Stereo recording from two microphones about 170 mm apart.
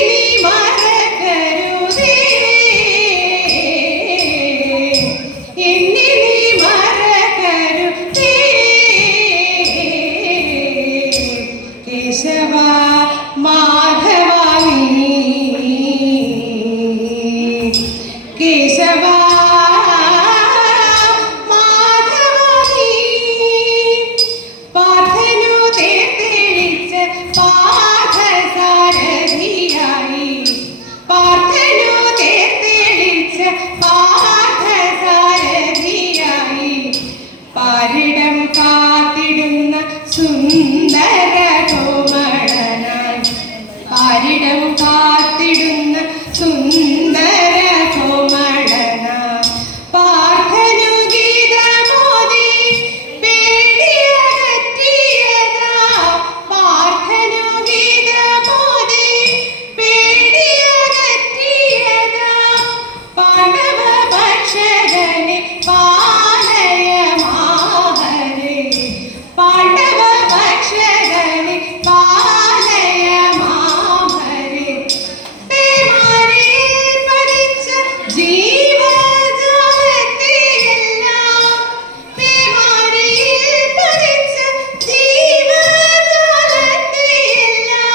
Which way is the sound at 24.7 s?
60° right (ahead or behind).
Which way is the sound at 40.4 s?
60° right (ahead or behind).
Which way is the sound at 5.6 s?
60° right (ahead or behind).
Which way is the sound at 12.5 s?
65° right (ahead or behind).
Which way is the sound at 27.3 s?
60° right (ahead or behind).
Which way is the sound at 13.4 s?
60° right (ahead or behind).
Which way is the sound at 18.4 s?
65° right (ahead or behind).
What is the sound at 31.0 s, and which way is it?
Music, 60° right (ahead or behind).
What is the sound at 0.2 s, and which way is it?
Music, 60° right (ahead or behind).